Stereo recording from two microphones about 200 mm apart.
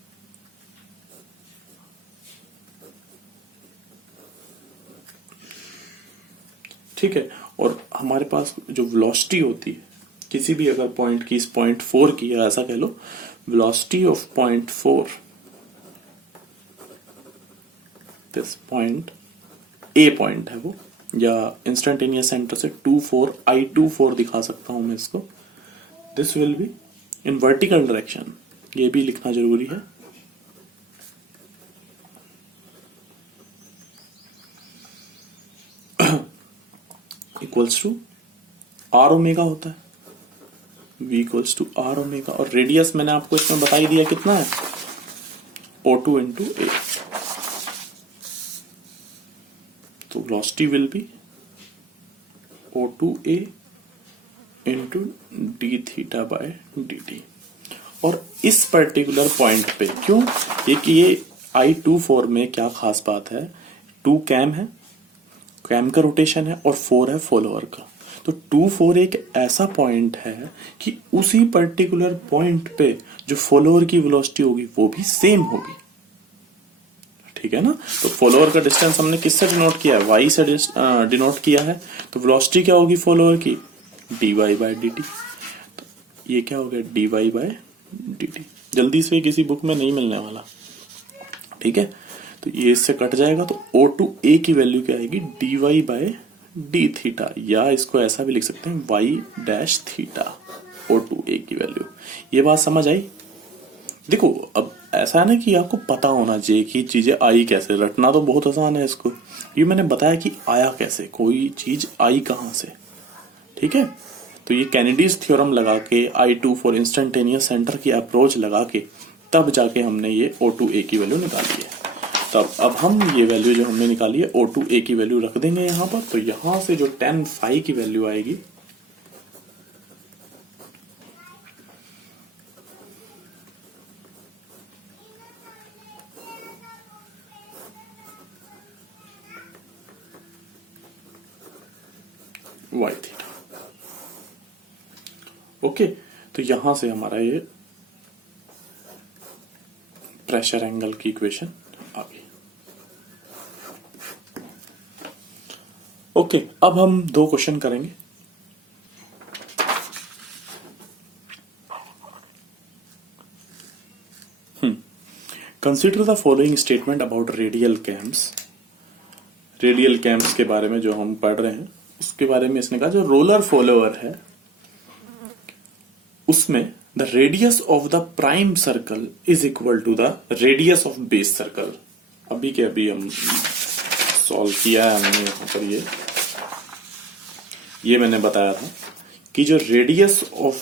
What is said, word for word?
ठीक है। और हमारे पास जो वेलोसिटी होती है किसी भी अगर पॉइंट की, इस पॉइंट फोर की, ऐसा कह लो velocity of point four, this point A point है वो, या इंस्टेंटेनियस सेंटर से to four I to four दिखा सकता हूं मैं इसको। This will be in vertical direction, ये भी लिखना जरूरी है। इक्वल्स टू आर ओमेगा होता है, v equals to are omega, और रेडियस मैंने आपको इसमें बता ही दिया कितना है, ओ टू इंटू ए। तो velocity will B O two A into D theta by D T. और इस पर्टिकुलर पॉइंट पे क्यों, ये कि ये आई टू फोर में क्या खास बात है, टू कैम है, कैम का रोटेशन है, और फोर है फॉलोअर का। तो टू फोर एक ऐसा पॉइंट है कि उसी पर्टिकुलर पॉइंट पे जो फॉलोअर की वेलोसिटी होगी वो भी सेम होगी, ठीक है ना। तो फॉलोअर का डिस्टेंस हमने किससे डिनोट किया है, y से डिनोट किया है। तो वेलोसिटी क्या होगी फॉलोअर की, dy बाय डी टी। तो ये क्या हो गया, dy बाय डी टी। जल्दी से किसी बुक में नहीं मिलने वाला, ठीक है। तो ये इससे कट जाएगा, तो ओ टू ए की वैल्यू क्या आएगी, dy बाय डी थीटा, या इसको ऐसा भी लिख सकते हैं y dash theta, O two ए की वैल्यू। ये बात समझ आई। देखो अब ऐसा है ना कि आपको पता होना चाहिए कि चीजें आई कैसे, रटना तो बहुत आसान है इसको, ये मैंने बताया कि आया कैसे, कोई चीज आई कहां से, ठीक है। तो ये कैनेडीज थ्योरम लगा के, आई टू फोर इंस्टेंटेनियस सेंटर की अप्रोच लगा के, तब जाके हमने ये ओ टू ए की वैल्यू निकाली है। तब अब हम ये वैल्यू जो हमने निकाली है ओ टू ए की वैल्यू रख देंगे यहां पर। तो यहां से जो टेन फाइव की वैल्यू आएगी, वाई थीटा, ओके। तो यहां से हमारा ये प्रेशर एंगल की इक्वेशन आ गई। ओके, अब हम दो क्वेश्चन करेंगे। हम्म consider the following statement about radial camps. Radial camps के बारे में जो हम पढ़ रहे हैं उसके बारे में इसने कहा, जो रोलर फॉलोअर है उसमें the radius of the prime circle is equal to the radius of base circle. अभी के अभी हम सॉल्व किया है हमने यहां पर, ये ये मैंने बताया था कि जो रेडियस ऑफ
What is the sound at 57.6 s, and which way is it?
Speech, 40° right (ahead or behind).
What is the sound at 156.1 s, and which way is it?
Speech, 25° right (ahead or behind).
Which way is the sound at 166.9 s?
40° right (ahead or behind).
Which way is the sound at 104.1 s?
40° right (ahead or behind).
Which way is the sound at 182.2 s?
35° right (ahead or behind).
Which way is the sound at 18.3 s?
45° right (ahead or behind).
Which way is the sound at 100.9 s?
45° right (ahead or behind).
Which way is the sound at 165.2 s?
35° right (ahead or behind).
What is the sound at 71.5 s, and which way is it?
Speech, 50° right (ahead or behind).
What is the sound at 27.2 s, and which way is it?
Speech, 45° right (ahead or behind).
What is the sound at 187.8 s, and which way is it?
Speech, 40° right (ahead or behind).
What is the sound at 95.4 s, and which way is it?
Speech, 40° right (ahead or behind).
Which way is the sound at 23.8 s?
45° right (ahead or behind).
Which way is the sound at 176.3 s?
45° right (ahead or behind).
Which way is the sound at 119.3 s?
40° right (ahead or behind).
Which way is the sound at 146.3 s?
45° right (ahead or behind).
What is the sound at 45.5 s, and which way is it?
Speech, 40° right (ahead or behind).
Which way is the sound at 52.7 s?
45° right (ahead or behind).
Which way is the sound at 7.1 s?
45° right (ahead or behind).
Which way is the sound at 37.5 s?
45° right (ahead or behind).